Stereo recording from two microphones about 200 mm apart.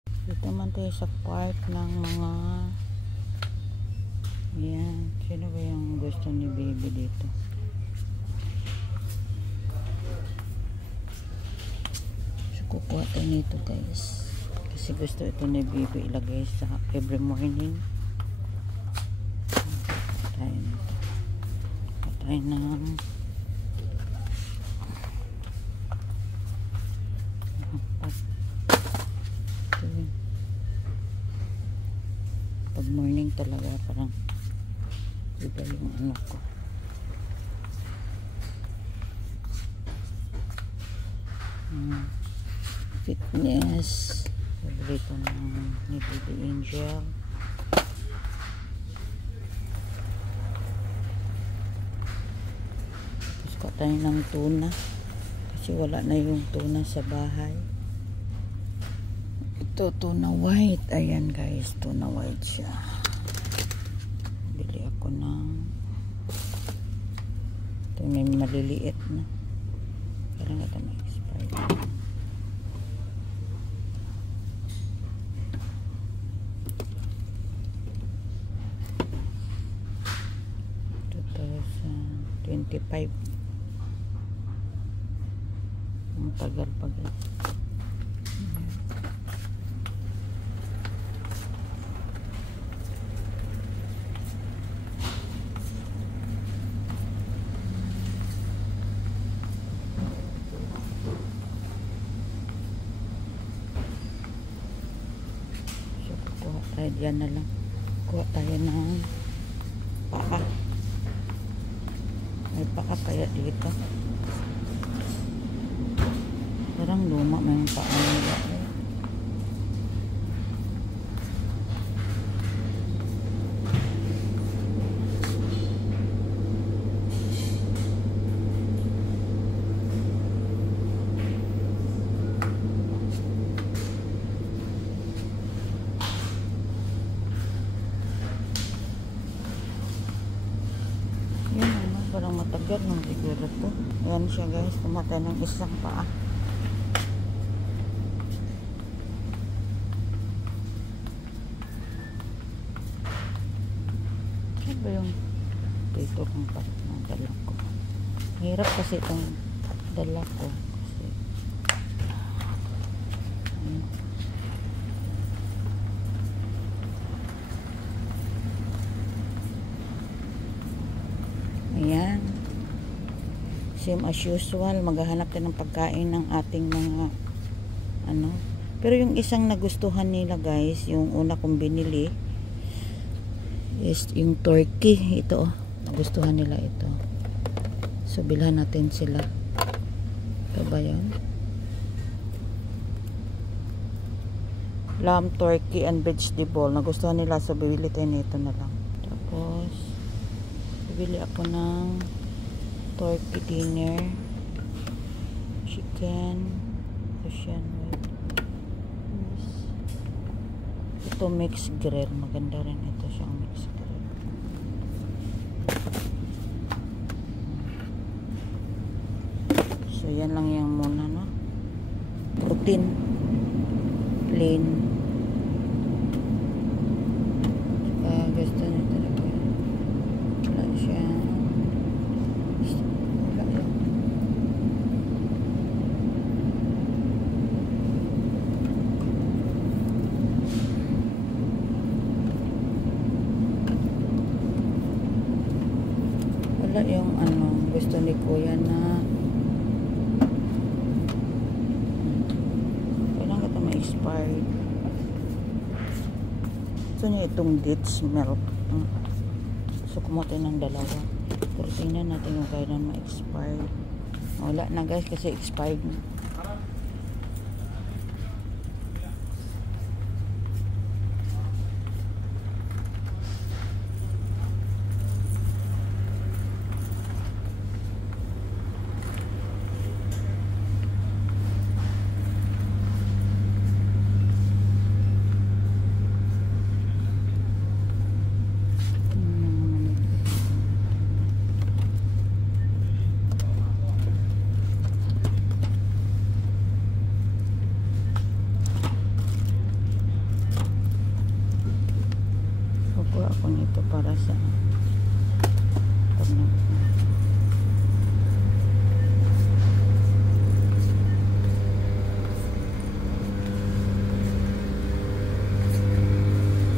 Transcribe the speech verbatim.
Dito naman tayo sa part ng mga yan. Sino ba yung gusto ni baby dito? So kukuha tayo nito guys, kasi gusto ito ni baby ilagay sa every morning. Tayo nito. Patay ng pag morning talaga parang iba yung ano ko. Hmm. Fitness paborito ng ni Baby Angel. Tapos ka tayo ng tuna kasi wala na yung tuna sa bahay. Ito tuna white. Ayan guys, tuna white siya. Bili ako ng ito, may maliliit na parang ito may expired. twenty twenty-five. Ang tagal pa guys. Diyan na lang. Kuha tayo ng paa. May paa kaya dito. Parang luma may paa nila. Parang matagal nung siguro to. Ayan siya guys, tumatay ng isang paa. Ano ba yung dito kung parang ng dala ko? Hirap kasi itong dala ko. Kasi ayun. Ayan. Same as usual, maghahanap din ng pagkain ng ating mga ano. Pero yung isang nagustuhan nila guys, yung una kong binili is yung turkey. Ito oh, nagustuhan nila ito. So bilhan natin sila. Ito ba yun? Lamb, turkey, and vegetable. Nagustuhan nila, so bibili tayo nito na lang. Tapos bibili ako ng turkey dinner, chicken, Asian, ito mixed grill, maganda rin ito siyang mixed grill. So yan lang yung muna, no? Protein, plain. Uh, gusto nyo talaga wala siya. Yung ano gusto ni kuya na kailangan ito ma-expired. Gusto niya itong dates milk. So kumuha tayo ng dalawa, pero tingnan natin yung kailan ma-expired. Wala na guys kasi expired na. Ako nito para sa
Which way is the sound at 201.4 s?
10° left (ahead or behind).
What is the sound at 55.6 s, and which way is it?
Speech, 40° left (ahead or behind).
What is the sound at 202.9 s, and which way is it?
Speech, centre (ahead or behind).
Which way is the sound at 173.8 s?
30° left (ahead or behind).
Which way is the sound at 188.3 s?
50° left (ahead or behind).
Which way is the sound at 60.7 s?
15° left (ahead or behind).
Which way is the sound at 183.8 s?
45° left (ahead or behind).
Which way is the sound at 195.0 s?
30° left (ahead or behind).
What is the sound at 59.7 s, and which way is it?
Speech, 50° left (ahead or behind).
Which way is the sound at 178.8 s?
40° left (ahead or behind).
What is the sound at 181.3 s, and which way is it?
Speech, 35° left (ahead or behind).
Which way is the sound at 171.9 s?
45° left (ahead or behind).